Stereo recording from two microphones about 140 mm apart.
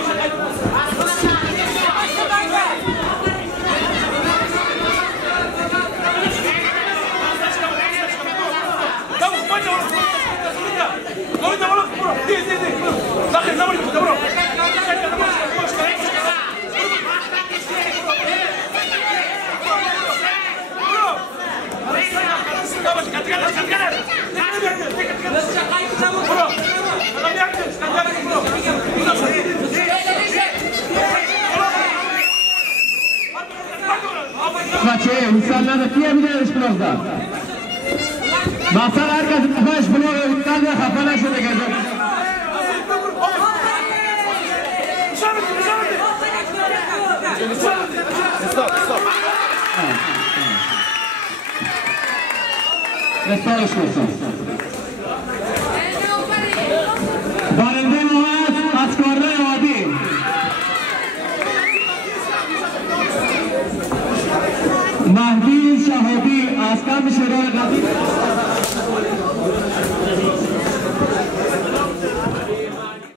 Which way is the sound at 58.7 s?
15° left (ahead or behind).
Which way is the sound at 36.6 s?
5° left (ahead or behind).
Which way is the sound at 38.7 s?
5° left (ahead or behind).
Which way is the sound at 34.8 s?
5° left (ahead or behind).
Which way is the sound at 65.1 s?
15° left (ahead or behind).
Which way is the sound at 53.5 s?
5° left (ahead or behind).